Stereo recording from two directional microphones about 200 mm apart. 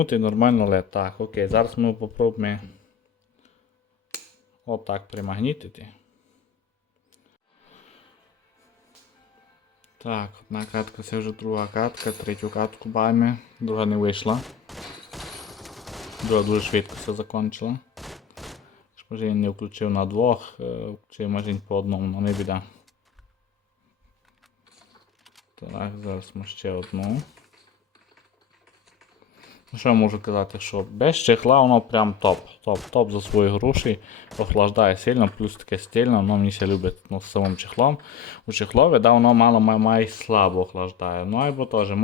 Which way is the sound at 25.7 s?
45° left (ahead or behind).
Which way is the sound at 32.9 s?
40° left (ahead or behind).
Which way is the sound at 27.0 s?
Centre (ahead or behind).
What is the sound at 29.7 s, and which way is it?
Speech, 45° left (ahead or behind).